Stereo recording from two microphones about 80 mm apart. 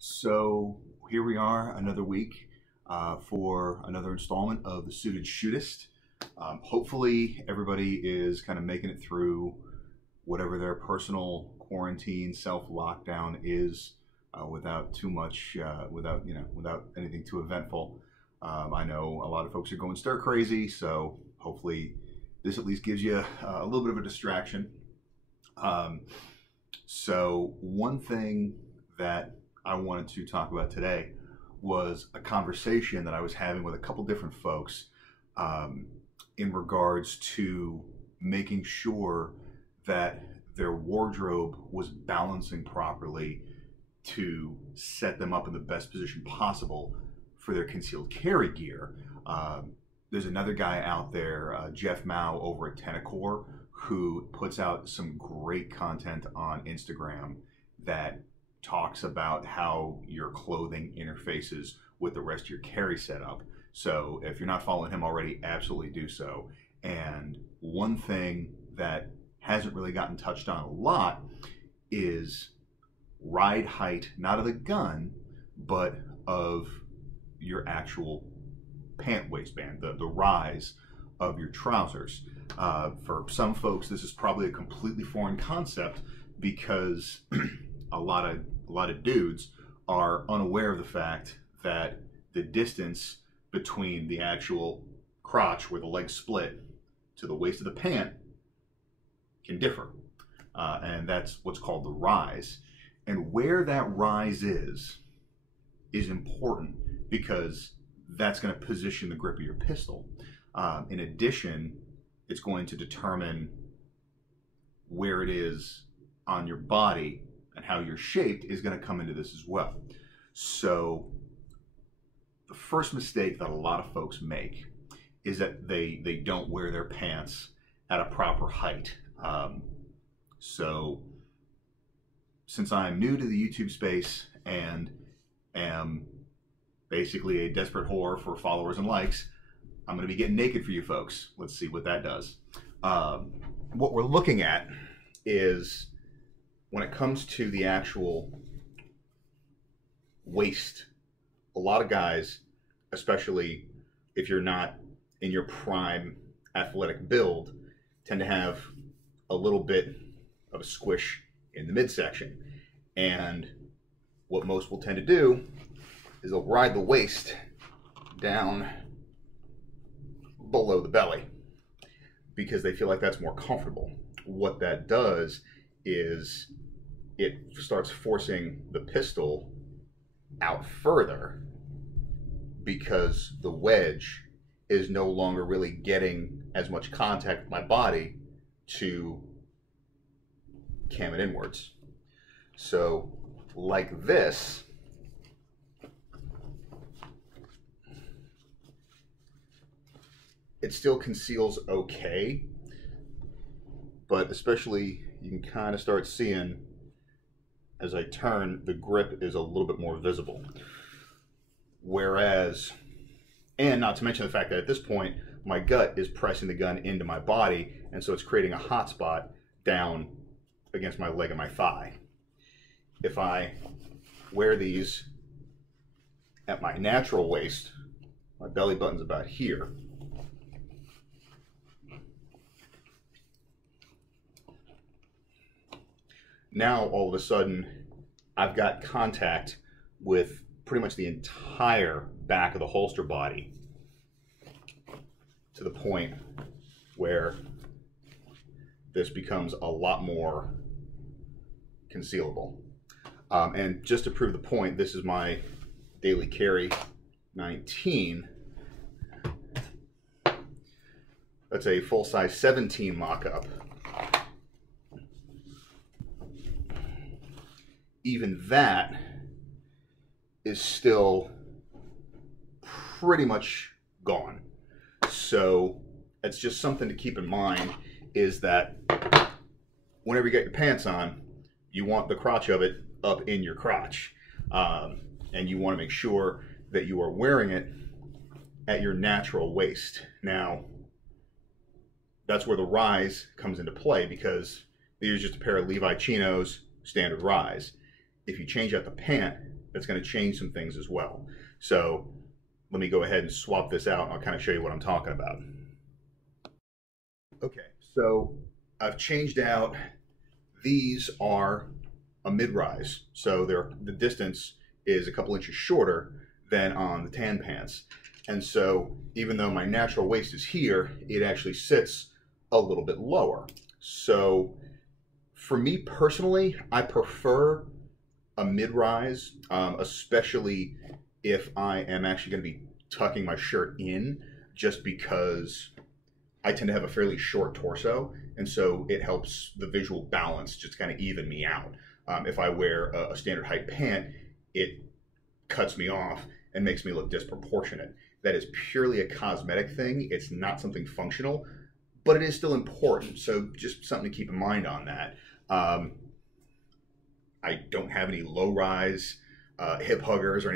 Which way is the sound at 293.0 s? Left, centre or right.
Centre.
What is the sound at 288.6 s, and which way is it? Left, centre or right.
Speech, centre.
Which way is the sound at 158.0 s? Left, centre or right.
Centre.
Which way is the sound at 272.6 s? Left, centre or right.
Centre.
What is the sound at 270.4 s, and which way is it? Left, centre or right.
Speech, centre.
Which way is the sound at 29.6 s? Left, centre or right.
Right.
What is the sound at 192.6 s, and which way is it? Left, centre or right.
Speech, centre.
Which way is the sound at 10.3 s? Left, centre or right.
Right.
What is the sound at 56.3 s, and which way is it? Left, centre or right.
Speech, centre.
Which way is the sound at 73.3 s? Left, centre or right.
Right.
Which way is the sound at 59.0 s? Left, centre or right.
Right.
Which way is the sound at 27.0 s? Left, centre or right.
Right.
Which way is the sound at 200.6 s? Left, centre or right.
Centre.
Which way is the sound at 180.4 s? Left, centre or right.
Centre.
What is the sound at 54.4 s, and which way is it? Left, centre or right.
Speech, right.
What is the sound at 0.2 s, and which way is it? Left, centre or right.
Speech, right.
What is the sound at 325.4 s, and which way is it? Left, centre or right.
Speech, centre.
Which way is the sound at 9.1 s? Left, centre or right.
Right.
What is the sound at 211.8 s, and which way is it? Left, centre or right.
Speech, centre.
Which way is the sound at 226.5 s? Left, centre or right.
Centre.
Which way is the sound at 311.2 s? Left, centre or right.
Centre.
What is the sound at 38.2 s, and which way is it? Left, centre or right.
Speech, right.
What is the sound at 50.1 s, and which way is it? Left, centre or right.
Speech, right.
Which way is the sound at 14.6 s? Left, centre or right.
Right.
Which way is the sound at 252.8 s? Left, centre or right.
Centre.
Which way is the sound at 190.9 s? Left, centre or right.
Centre.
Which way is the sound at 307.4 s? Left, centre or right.
Centre.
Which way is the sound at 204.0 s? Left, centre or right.
Centre.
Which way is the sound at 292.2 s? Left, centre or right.
Centre.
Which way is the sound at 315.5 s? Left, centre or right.
Centre.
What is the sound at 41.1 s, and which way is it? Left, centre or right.
Speech, right.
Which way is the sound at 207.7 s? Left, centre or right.
Centre.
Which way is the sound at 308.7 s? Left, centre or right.
Right.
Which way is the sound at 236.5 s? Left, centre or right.
Centre.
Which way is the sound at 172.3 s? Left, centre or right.
Right.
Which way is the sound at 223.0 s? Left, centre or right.
Centre.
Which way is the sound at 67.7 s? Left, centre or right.
Right.